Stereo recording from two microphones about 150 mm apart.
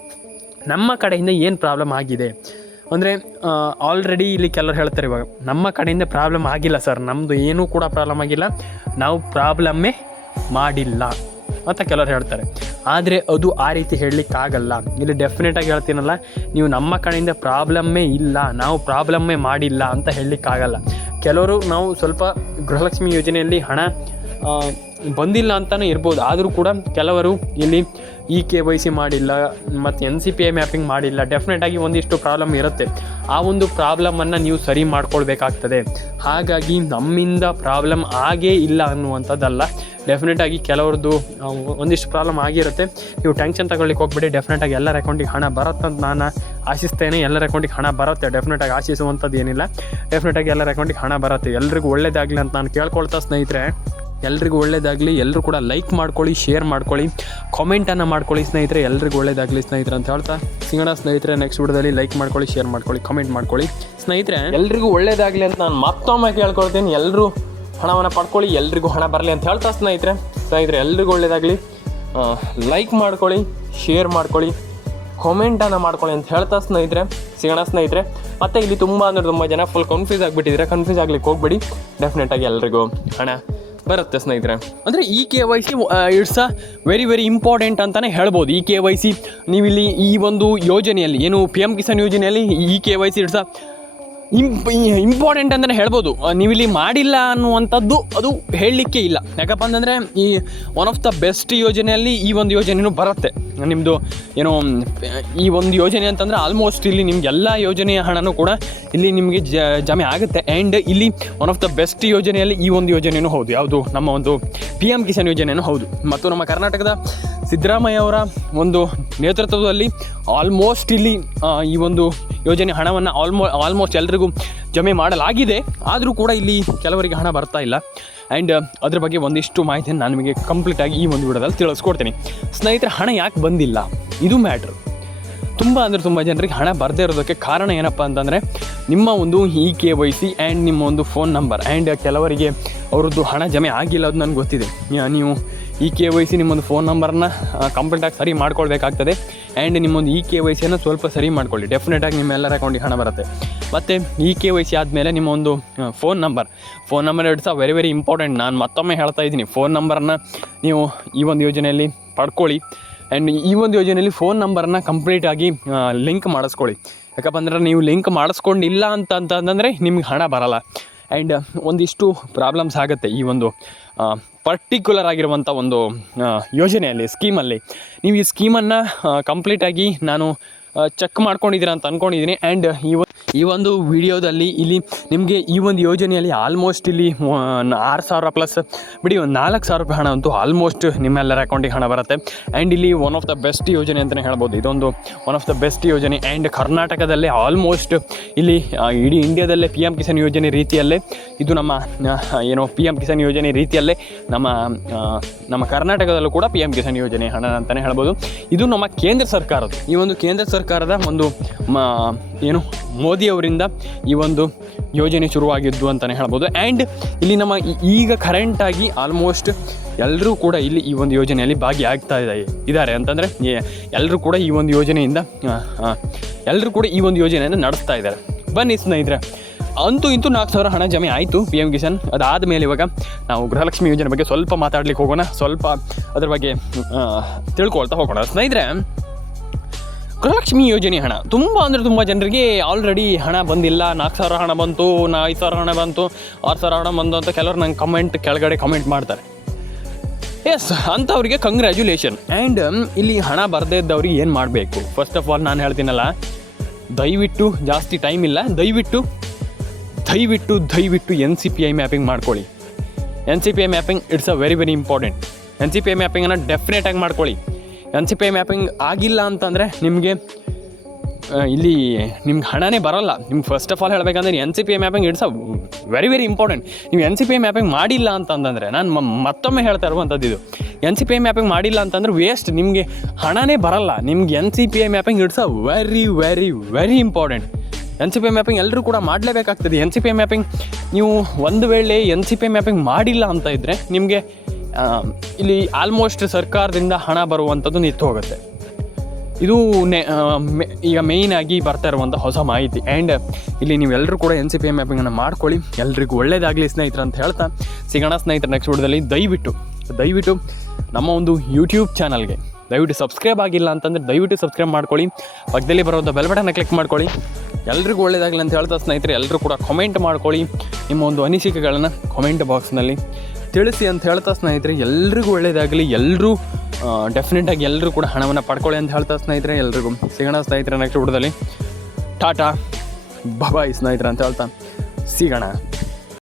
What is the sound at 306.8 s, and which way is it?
Speech, 25° left (ahead or behind).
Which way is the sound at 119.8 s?
15° right (ahead or behind).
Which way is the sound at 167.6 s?
Centre (ahead or behind).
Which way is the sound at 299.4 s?
15° right (ahead or behind).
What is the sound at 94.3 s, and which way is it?
Speech, 20° right (ahead or behind).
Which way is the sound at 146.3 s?
15° right (ahead or behind).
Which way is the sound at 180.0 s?
5° left (ahead or behind).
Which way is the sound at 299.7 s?
Centre (ahead or behind).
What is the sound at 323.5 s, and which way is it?
Speech, 10° left (ahead or behind).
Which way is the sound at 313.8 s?
10° right (ahead or behind).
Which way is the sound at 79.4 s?
40° left (ahead or behind).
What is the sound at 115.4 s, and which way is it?
Speech, 15° left (ahead or behind).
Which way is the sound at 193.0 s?
30° left (ahead or behind).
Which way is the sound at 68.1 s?
Centre (ahead or behind).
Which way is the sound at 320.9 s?
20° right (ahead or behind).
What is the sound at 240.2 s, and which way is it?
Speech, 5° left (ahead or behind).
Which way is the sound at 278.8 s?
20° right (ahead or behind).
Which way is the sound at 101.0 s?
Centre (ahead or behind).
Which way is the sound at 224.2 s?
Centre (ahead or behind).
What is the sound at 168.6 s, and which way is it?
Speech, 5° left (ahead or behind).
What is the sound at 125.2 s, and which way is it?
Speech, 10° left (ahead or behind).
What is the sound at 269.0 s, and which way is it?
Speech, 20° left (ahead or behind).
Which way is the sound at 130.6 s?
Centre (ahead or behind).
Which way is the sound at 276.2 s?
20° right (ahead or behind).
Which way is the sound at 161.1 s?
5° right (ahead or behind).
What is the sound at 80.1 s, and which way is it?
Speech, 80° left.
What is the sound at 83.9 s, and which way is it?
A man's voice, 55° left (ahead or behind).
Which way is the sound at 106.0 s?
5° left (ahead or behind).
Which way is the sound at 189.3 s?
10° left (ahead or behind).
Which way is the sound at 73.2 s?
20° left (ahead or behind).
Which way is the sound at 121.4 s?
10° right (ahead or behind).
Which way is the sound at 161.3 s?
15° right (ahead or behind).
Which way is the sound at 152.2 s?
25° left (ahead or behind).